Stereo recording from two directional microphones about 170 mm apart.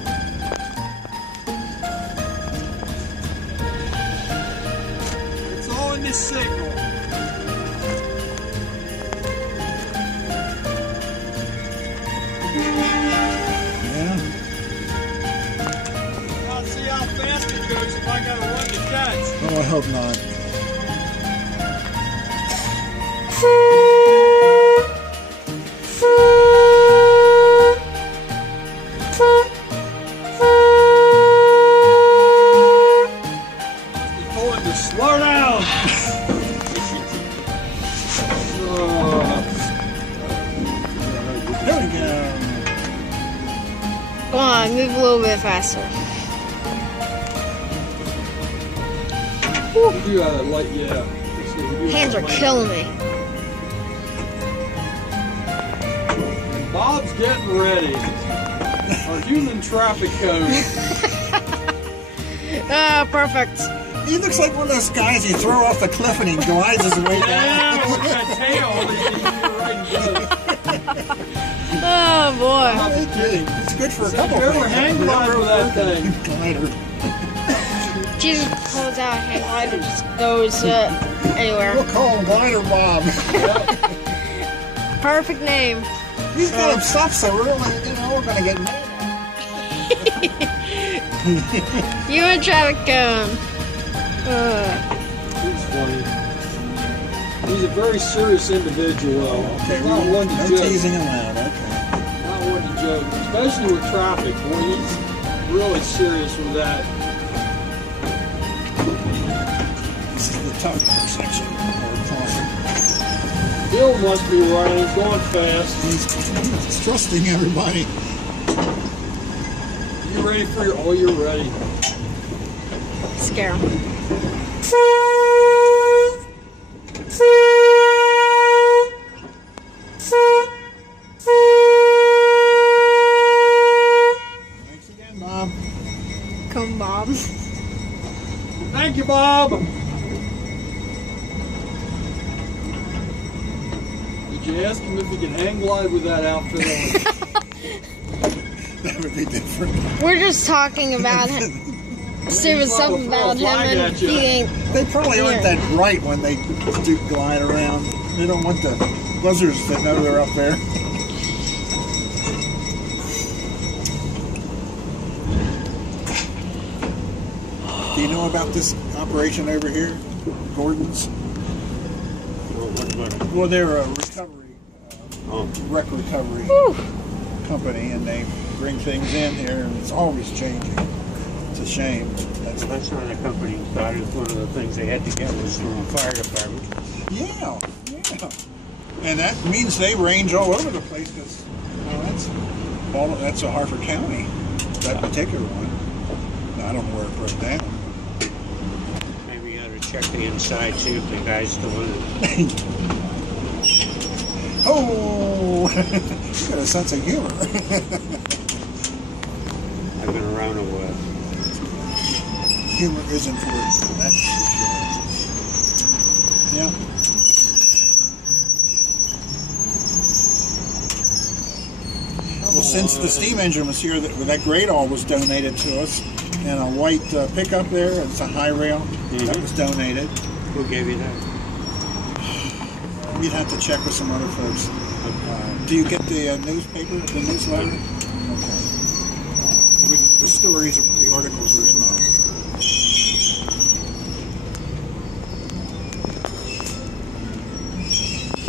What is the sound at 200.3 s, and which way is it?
Speech, 20° right (ahead or behind).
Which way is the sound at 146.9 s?
20° right (ahead or behind).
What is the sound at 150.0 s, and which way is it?
Speech, 20° right (ahead or behind).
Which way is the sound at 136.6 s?
15° right (ahead or behind).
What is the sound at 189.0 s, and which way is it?
Speech, 40° right (ahead or behind).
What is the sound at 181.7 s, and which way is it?
Speech, 50° right (ahead or behind).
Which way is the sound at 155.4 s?
70° right (ahead or behind).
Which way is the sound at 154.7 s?
80° right.